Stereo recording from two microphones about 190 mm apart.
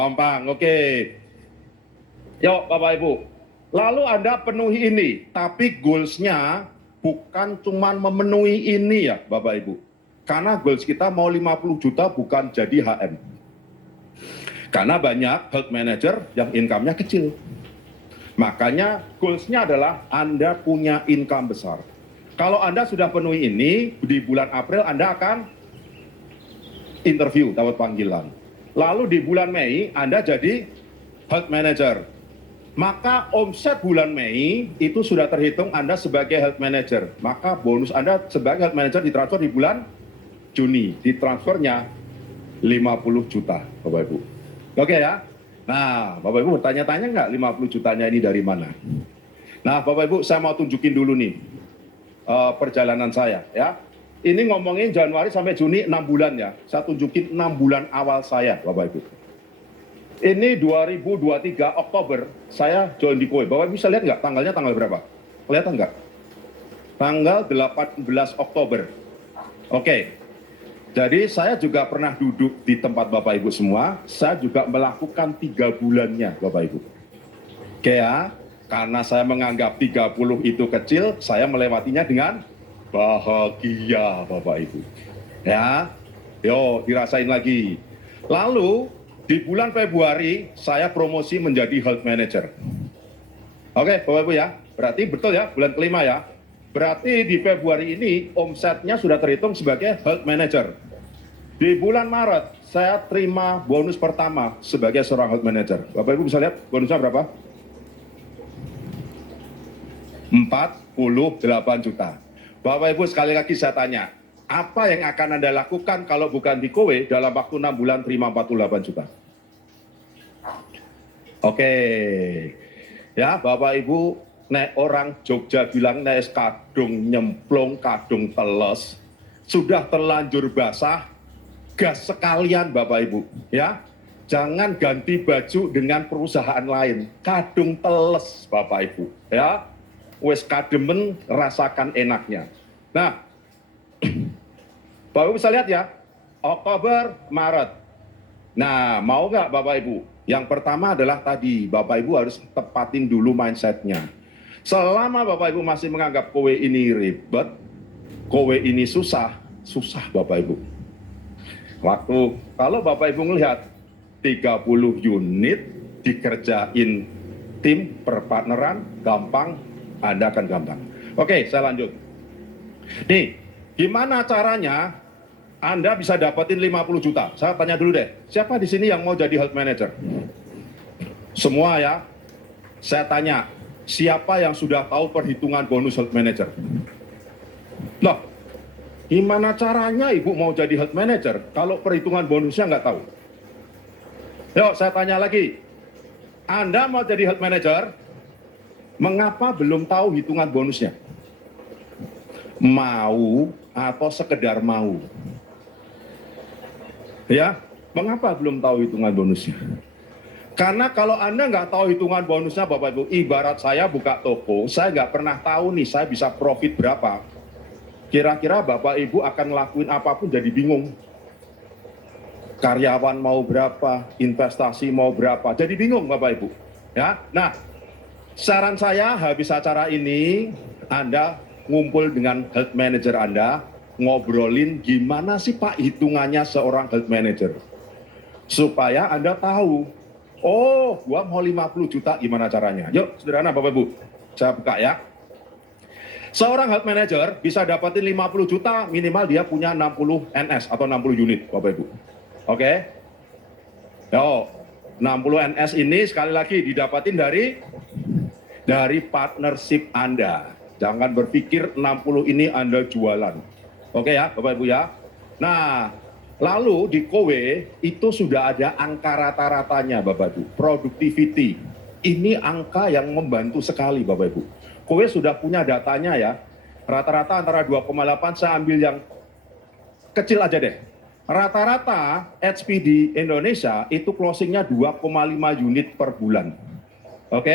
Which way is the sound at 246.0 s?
30° left (ahead or behind).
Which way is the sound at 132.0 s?
30° left (ahead or behind).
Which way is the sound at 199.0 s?
30° left (ahead or behind).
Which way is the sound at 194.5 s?
30° left (ahead or behind).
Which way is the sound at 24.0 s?
30° left (ahead or behind).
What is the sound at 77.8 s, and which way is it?
Speech, 30° left (ahead or behind).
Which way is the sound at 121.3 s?
30° left (ahead or behind).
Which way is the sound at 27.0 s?
30° left (ahead or behind).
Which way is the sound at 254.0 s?
25° left (ahead or behind).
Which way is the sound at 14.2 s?
30° left (ahead or behind).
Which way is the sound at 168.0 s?
30° left (ahead or behind).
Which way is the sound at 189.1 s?
30° left (ahead or behind).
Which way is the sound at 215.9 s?
30° left (ahead or behind).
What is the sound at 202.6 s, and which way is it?
A man's voice, 30° left (ahead or behind).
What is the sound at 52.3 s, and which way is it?
A man's voice, 30° left (ahead or behind).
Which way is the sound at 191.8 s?
30° left (ahead or behind).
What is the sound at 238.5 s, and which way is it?
A man's voice, 30° left (ahead or behind).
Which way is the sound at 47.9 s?
30° left (ahead or behind).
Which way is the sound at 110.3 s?
30° left (ahead or behind).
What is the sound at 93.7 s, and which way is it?
Speech, 30° left (ahead or behind).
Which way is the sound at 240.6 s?
30° left (ahead or behind).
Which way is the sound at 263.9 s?
30° left (ahead or behind).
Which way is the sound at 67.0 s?
30° left (ahead or behind).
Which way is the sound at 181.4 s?
30° left (ahead or behind).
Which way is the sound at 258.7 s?
30° left (ahead or behind).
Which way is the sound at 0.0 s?
30° left (ahead or behind).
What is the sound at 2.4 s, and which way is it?
Speech, 25° left (ahead or behind).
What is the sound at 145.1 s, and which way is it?
A man's voice, 30° left (ahead or behind).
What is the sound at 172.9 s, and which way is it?
A man's voice, 30° left (ahead or behind).